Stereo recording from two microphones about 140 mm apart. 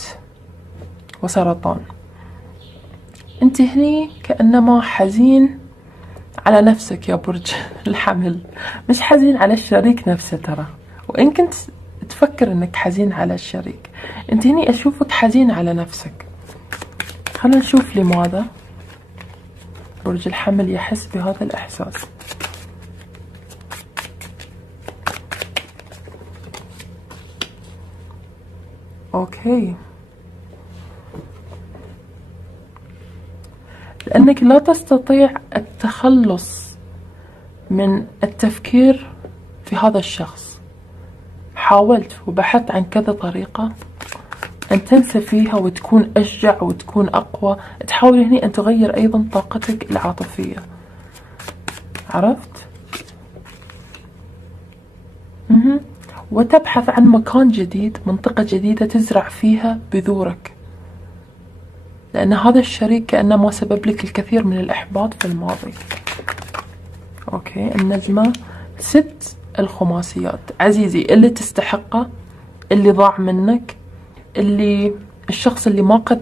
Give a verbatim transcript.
وسرطان. انت هني كأنما حزين على نفسك يا برج الحمل، مش حزين على الشريك نفسه ترى، وإن كنت تفكر انك حزين على الشريك، انت هني اشوفك حزين على نفسك. خلينا نشوف لماذا برج الحمل يحس بهذا الإحساس. اوكي، لأنك لا تستطيع التخلص من التفكير في هذا الشخص. حاولت وبحثت عن كذا طريقة أن تنسى فيها وتكون أشجع وتكون أقوى. تحاول هني أن تغير أيضا طاقتك العاطفية، عرفت؟ مه. وتبحث عن مكان جديد، منطقة جديدة تزرع فيها بذورك، لأن هذا الشريك كأنما سبب لك الكثير من الإحباط في الماضي. أوكي، النجمة ست الخماسيات. عزيزي، اللي تستحقه، اللي ضاع منك، اللي الشخص اللي ما قد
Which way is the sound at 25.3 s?
25° left (ahead or behind).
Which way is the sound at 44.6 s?
5° left (ahead or behind).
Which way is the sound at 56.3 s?
15° left (ahead or behind).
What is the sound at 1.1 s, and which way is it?
Speech, centre (ahead or behind).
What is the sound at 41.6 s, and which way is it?
Speech, 10° left (ahead or behind).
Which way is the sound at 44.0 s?
15° left (ahead or behind).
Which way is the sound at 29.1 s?
20° left (ahead or behind).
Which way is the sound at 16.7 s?
20° left (ahead or behind).